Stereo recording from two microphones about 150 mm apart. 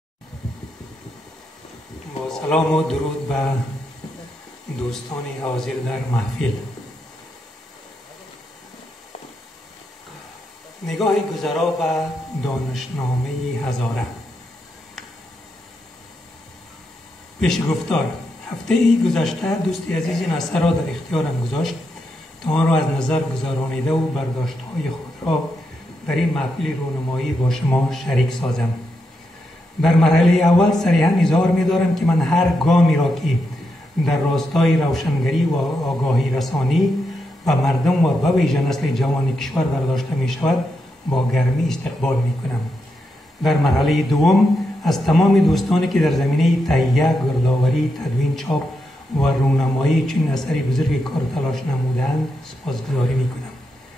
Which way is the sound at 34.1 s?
Centre (ahead or behind).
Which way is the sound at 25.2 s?
25° left (ahead or behind).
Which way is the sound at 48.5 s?
20° left (ahead or behind).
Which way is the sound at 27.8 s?
Centre (ahead or behind).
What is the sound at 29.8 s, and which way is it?
Speech, centre (ahead or behind).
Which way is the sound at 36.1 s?
Centre (ahead or behind).